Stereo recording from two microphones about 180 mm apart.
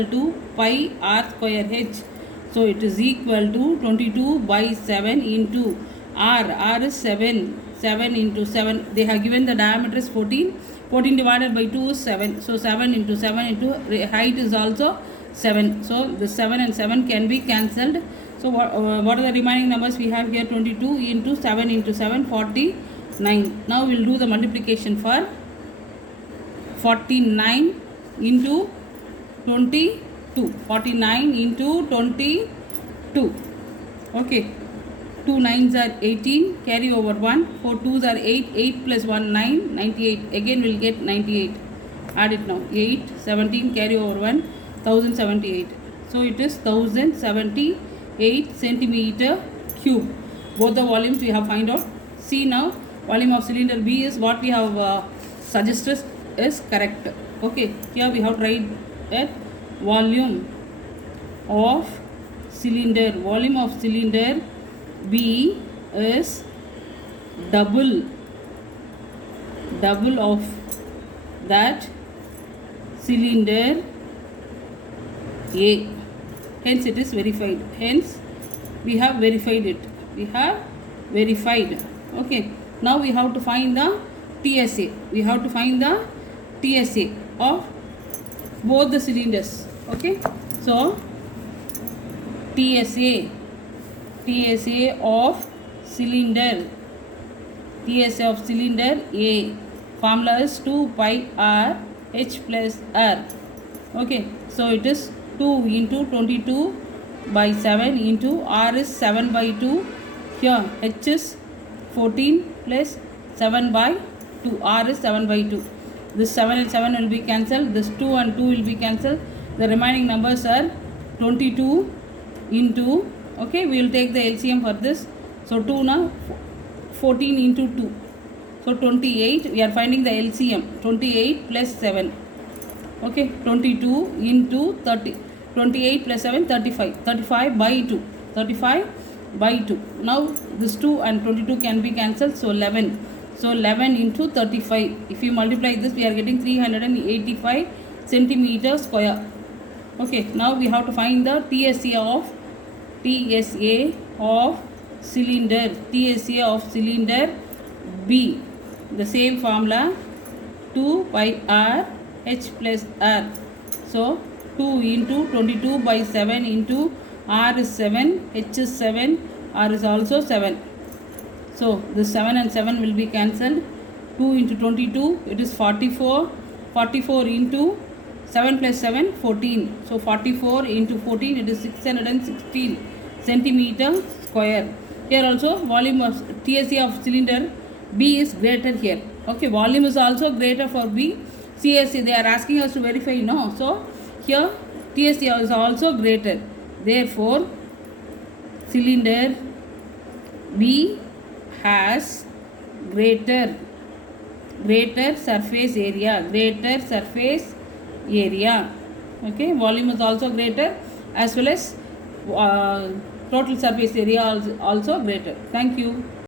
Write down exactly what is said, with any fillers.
to pi r square h. So it is equal to twenty-two by seven into r. R is seven. seven into seven. They have given the diameter is fourteen. fourteen divided by two is seven. So seven into seven into height is also seven. So the seven and seven can be cancelled. So what, uh, what are the remaining numbers we have here? twenty-two into seven into seven, forty-nine. Now we will do the multiplication for forty-nine into twenty-two. forty-nine into twenty-two. Okay. two nines are eighteen. Carry over one. four twos are eight. eight plus one, nine. ninety-eight. Again we will get ninety-eight. Add it now. eight, seventeen. Carry over one. one thousand seventy-eight. So it is one thousand seventy-eight centimeter cube. Both the volumes we have find out. See now, volume of cylinder B is what we have uh, suggested is correct. Okay, here we have tried at volume of cylinder. Volume of cylinder B is double double of that cylinder A. Hence it is verified. Hence we have verified it. We have verified. Okay. Now we have to find the T S A. We have to find the T S A of both the cylinders. Okay. So T S A T S A of cylinder T S A of cylinder A. Formula is two pi r h plus r. Okay. So it is two into twenty-two by seven into r is seven by two. Here h is fourteen plus seven by two. R is seven by two. This seven and seven will be cancelled. This two and two will be cancelled. The remaining numbers are twenty-two into, okay, we will take the L C M for this. So two now, fourteen into two. So twenty-eight, we are finding the L C M. twenty-eight plus seven. Okay, twenty-two into thirty. twenty-eight plus seven, thirty-five. thirty-five by two. thirty-five by two. Now this two and twenty-two can be cancelled. So eleven. So eleven into thirty-five. If you multiply this, we are getting three hundred eighty-five centimeter square. Okay, now we have to find the T S A of T S A of cylinder. T S A of cylinder B. The same formula, two pi r h plus r. So two into twenty-two by seven into r is seven, h is seven, r is also seven. So this seven and seven will be cancelled. two into twenty-two, it is forty-four. forty-four into seven plus seven, fourteen. So forty-four into fourteen, it is six hundred sixteen centimeter square. Here also volume of T S A of cylinder B is greater here. Okay, volume is also greater for B. C S A, they are asking us to verify, no. So here T S A is also greater. Therefore, cylinder B has greater greater surface area. Greater surface area. Okay, volume is also greater as well as uh, total surface area also greater. Thank you.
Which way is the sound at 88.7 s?
40° right (ahead or behind).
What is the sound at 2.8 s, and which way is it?
A woman's voice, 40° right (ahead or behind).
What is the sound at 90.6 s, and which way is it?
Speech, 40° right (ahead or behind).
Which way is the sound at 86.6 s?
45° right (ahead or behind).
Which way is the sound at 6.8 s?
40° right (ahead or behind).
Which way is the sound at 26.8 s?
45° right (ahead or behind).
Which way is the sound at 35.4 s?
45° right (ahead or behind).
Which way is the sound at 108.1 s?
40° right (ahead or behind).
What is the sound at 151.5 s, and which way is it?
A woman's voice, 45° right (ahead or behind).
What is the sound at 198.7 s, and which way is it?
A woman's voice, 45° right (ahead or behind).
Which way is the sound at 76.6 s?
45° right (ahead or behind).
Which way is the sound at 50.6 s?
45° right (ahead or behind).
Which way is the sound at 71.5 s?
45° right (ahead or behind).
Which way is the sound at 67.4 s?
40° right (ahead or behind).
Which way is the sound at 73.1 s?
40° right (ahead or behind).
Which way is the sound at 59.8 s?
40° right (ahead or behind).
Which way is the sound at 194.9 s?
45° right (ahead or behind).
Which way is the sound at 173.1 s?
40° right (ahead or behind).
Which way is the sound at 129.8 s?
40° right (ahead or behind).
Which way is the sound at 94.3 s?
40° right (ahead or behind).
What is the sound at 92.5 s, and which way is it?
Speech, 40° right (ahead or behind).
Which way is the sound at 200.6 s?
45° right (ahead or behind).